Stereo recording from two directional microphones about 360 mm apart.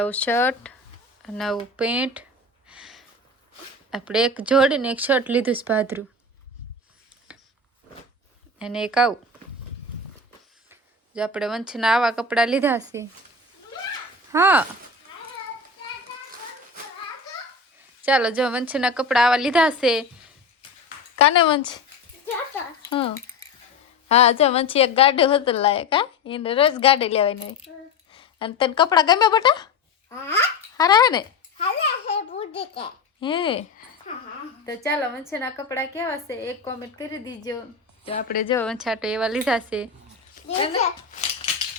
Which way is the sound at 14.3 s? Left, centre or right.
Centre.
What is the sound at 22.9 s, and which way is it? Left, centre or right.
A woman's voice, centre.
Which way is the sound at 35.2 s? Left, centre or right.
Centre.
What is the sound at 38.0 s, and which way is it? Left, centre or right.
Speech, left.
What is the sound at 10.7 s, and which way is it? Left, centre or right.
Speech, centre.